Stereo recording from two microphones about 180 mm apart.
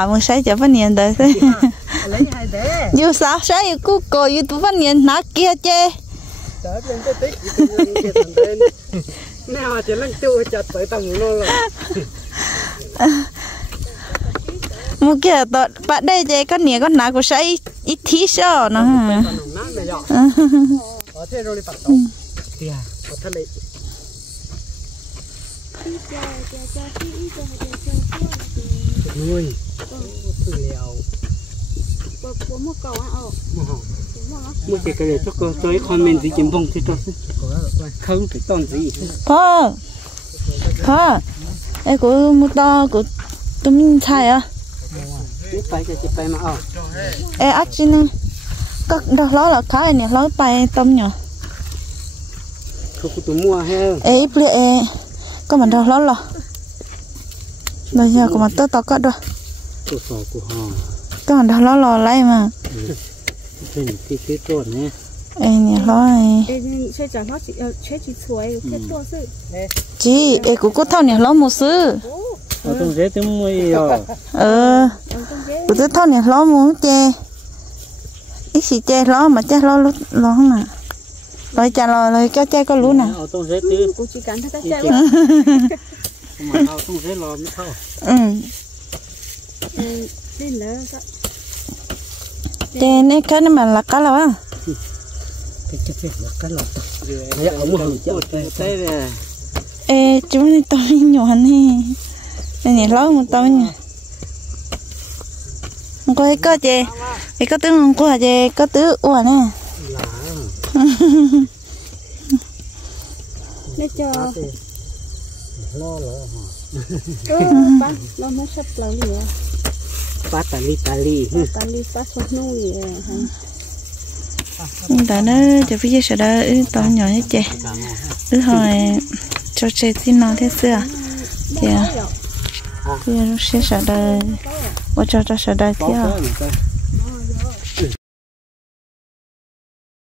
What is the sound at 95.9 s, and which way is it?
Speech, 25° right (ahead or behind).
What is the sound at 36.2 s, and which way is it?
Speech, 35° right (ahead or behind).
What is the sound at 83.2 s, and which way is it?
Speech, 10° left (ahead or behind).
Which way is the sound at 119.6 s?
10° right (ahead or behind).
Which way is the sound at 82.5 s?
30° left (ahead or behind).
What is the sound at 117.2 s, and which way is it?
Speech, 20° right (ahead or behind).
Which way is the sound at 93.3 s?
25° right (ahead or behind).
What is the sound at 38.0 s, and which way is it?
Cricket, 65° right (ahead or behind).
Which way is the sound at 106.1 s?
25° right (ahead or behind).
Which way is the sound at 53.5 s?
15° right (ahead or behind).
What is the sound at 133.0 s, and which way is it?
Speech, 5° left (ahead or behind).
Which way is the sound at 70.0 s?
25° right (ahead or behind).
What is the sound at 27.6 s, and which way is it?
Speech, centre (ahead or behind).